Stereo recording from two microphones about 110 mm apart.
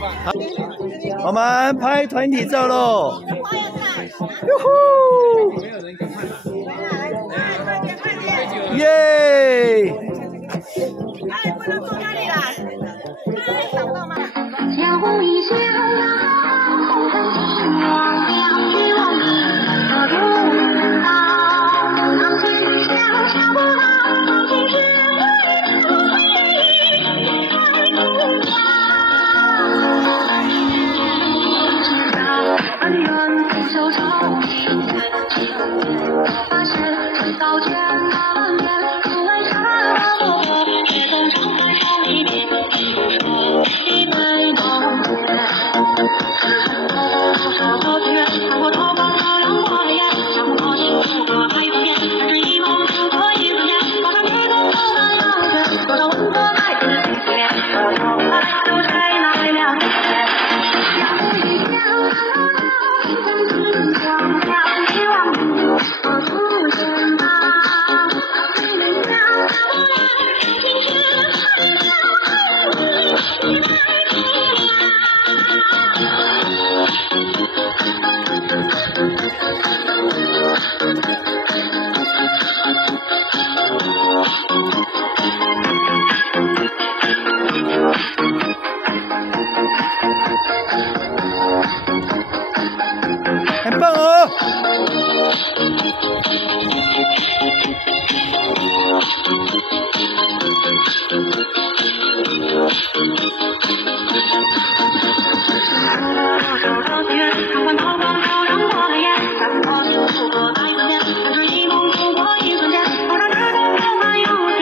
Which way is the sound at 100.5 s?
50° left (ahead or behind).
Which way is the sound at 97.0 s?
70° left (ahead or behind).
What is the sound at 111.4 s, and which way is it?
Music, 50° left (ahead or behind).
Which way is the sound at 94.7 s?
50° left (ahead or behind).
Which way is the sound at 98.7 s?
60° left (ahead or behind).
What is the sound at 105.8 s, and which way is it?
Music, 20° left (ahead or behind).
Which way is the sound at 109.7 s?
35° left (ahead or behind).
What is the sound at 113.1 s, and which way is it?
Music, 20° left (ahead or behind).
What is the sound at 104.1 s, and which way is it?
Music, 45° left (ahead or behind).